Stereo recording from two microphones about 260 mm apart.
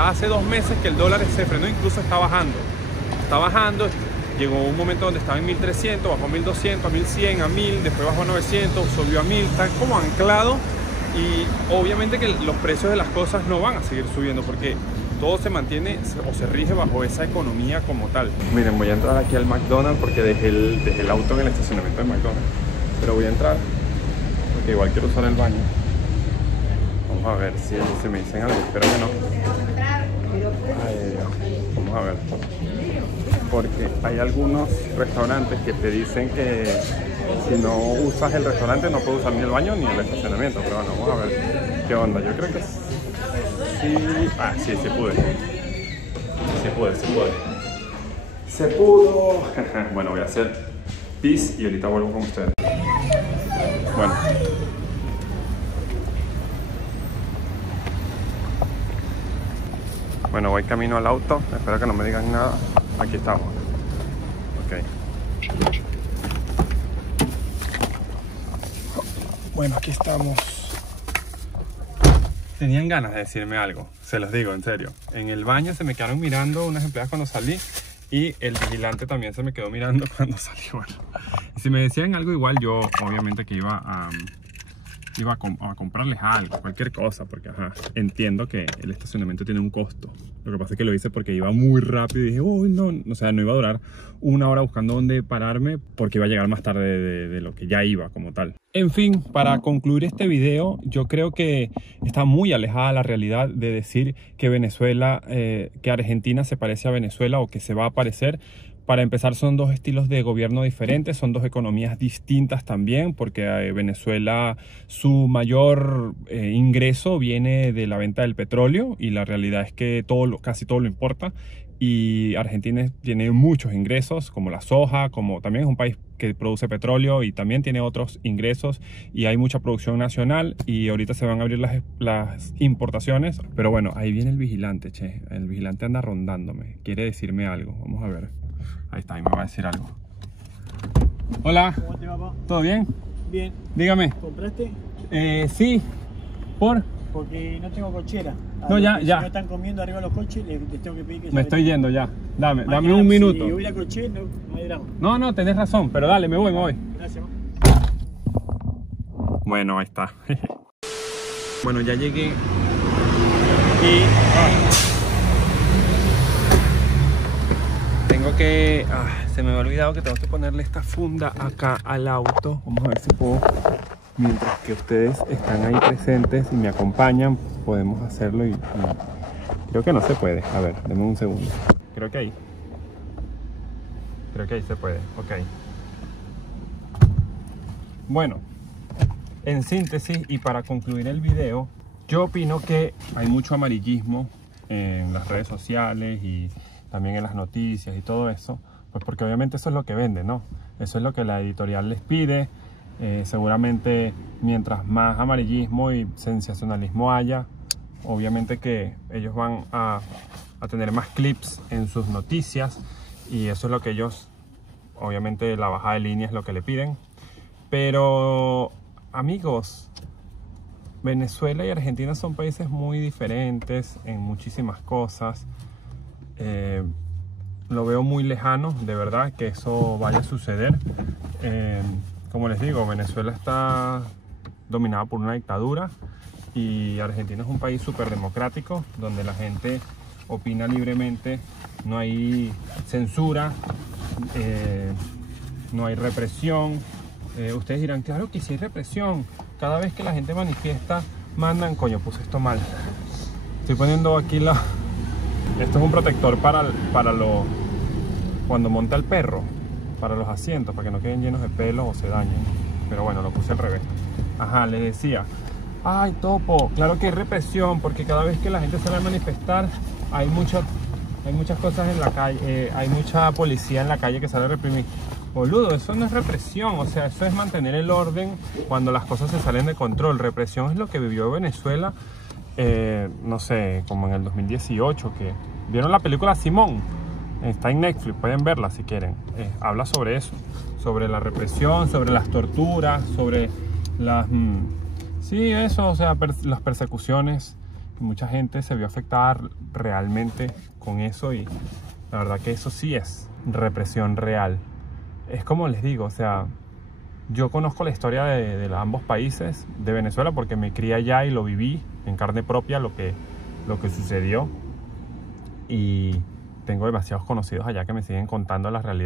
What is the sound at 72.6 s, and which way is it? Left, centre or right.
Speech, centre.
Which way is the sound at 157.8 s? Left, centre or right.
Centre.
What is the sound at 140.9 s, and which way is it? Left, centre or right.
Speech, centre.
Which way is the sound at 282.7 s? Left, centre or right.
Centre.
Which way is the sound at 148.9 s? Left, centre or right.
Centre.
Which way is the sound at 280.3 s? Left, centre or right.
Centre.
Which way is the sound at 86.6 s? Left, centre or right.
Centre.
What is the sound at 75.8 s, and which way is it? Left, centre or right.
Speech, centre.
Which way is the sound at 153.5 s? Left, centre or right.
Centre.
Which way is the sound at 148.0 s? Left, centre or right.
Centre.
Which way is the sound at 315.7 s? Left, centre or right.
Centre.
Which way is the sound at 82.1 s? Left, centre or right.
Centre.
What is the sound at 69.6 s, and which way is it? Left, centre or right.
Speech, left.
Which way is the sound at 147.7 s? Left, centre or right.
Centre.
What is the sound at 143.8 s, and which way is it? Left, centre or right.
A man's voice, centre.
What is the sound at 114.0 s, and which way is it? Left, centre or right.
Speech, centre.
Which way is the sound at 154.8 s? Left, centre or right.
Centre.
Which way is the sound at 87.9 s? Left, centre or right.
Left.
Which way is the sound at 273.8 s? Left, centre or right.
Centre.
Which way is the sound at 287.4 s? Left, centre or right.
Centre.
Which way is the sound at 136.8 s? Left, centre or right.
Centre.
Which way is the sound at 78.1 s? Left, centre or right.
Centre.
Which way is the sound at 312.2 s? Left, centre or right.
Centre.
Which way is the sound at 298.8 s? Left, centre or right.
Centre.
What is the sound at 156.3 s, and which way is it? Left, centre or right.
Speech, centre.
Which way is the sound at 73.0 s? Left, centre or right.
Centre.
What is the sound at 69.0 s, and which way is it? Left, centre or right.
Wild animals, centre.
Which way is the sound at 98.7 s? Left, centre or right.
Centre.